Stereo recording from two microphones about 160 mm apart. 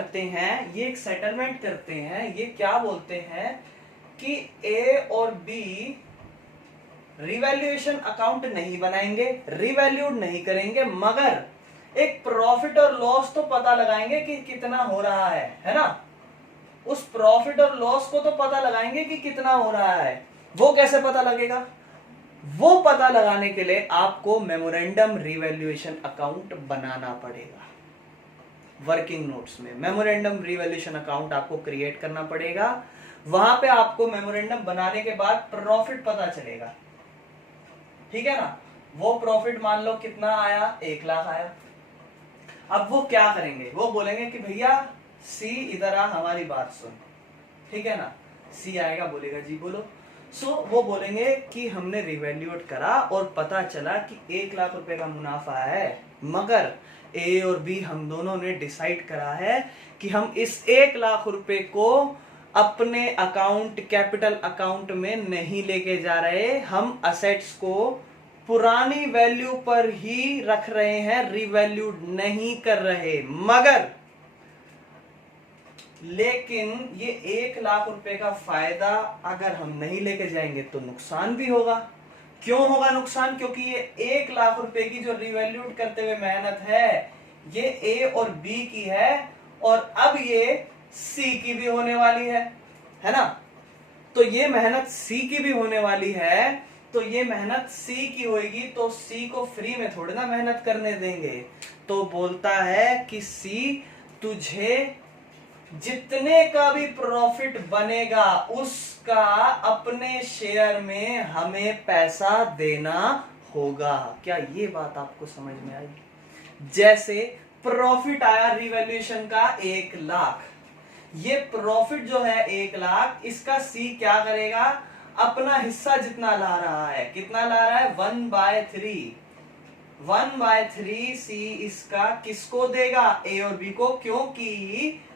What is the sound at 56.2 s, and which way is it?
Speech, 20° right (ahead or behind).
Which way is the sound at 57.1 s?
5° right (ahead or behind).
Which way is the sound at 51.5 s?
10° right (ahead or behind).